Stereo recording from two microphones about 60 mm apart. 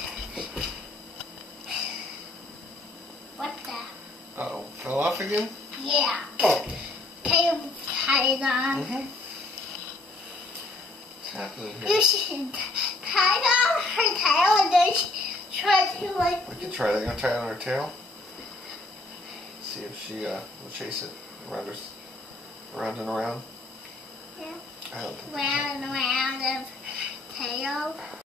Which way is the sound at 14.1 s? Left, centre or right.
Centre.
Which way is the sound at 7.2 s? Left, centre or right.
Right.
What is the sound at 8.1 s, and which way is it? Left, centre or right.
Child singing, centre.